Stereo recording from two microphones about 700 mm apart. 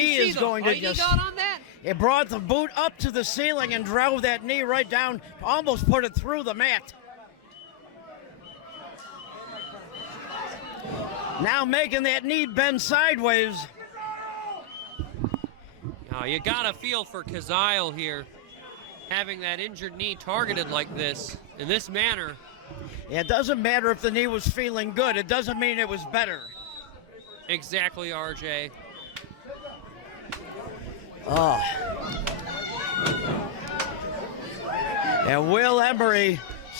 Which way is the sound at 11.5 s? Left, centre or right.
Left.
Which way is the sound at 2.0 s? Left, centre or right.
Left.